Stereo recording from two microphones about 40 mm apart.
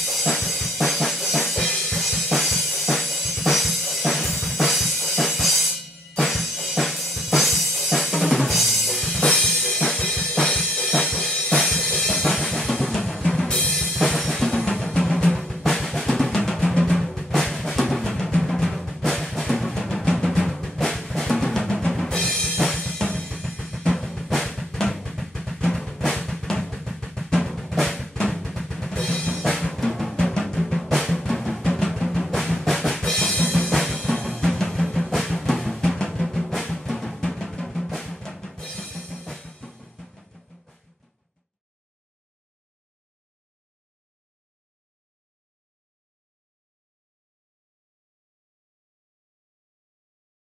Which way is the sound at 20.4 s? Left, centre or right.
Centre.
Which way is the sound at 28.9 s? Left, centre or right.
Left.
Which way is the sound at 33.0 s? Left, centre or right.
Centre.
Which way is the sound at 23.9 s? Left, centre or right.
Centre.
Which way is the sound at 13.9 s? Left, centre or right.
Centre.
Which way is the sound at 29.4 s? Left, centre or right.
Centre.